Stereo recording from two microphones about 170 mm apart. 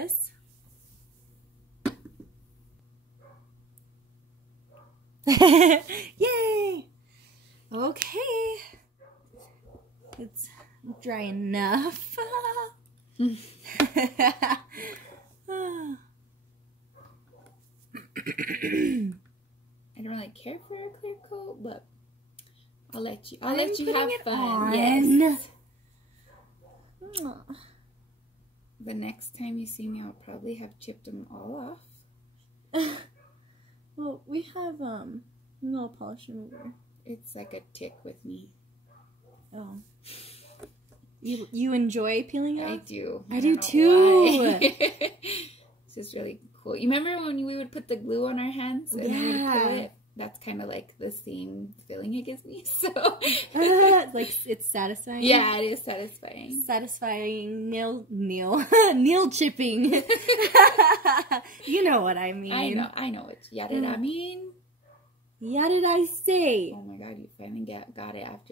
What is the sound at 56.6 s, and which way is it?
A woman's voice, 55° right (ahead or behind).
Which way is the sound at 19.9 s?
35° left (ahead or behind).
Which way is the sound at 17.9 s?
55° right (ahead or behind).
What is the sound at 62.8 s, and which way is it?
Speech, 35° left (ahead or behind).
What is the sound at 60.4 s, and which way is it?
Speech, 65° right (ahead or behind).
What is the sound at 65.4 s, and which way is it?
A woman's voice, 45° right (ahead or behind).